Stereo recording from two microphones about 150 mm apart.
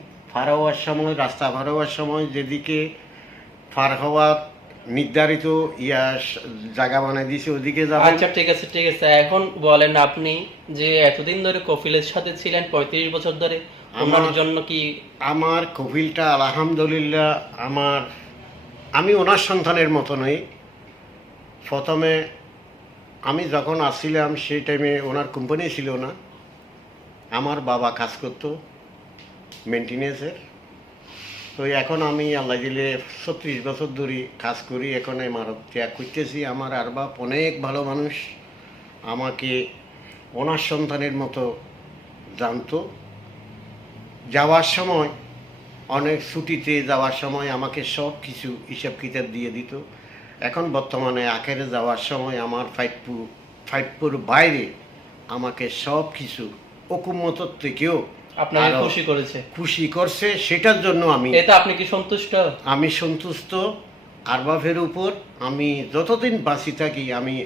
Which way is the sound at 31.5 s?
5° left (ahead or behind).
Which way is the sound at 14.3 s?
40° right (ahead or behind).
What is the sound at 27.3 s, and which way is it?
A man's voice, 5° left (ahead or behind).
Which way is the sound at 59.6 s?
Centre (ahead or behind).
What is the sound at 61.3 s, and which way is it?
Speech, 45° right (ahead or behind).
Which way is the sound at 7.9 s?
45° right (ahead or behind).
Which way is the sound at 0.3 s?
15° left (ahead or behind).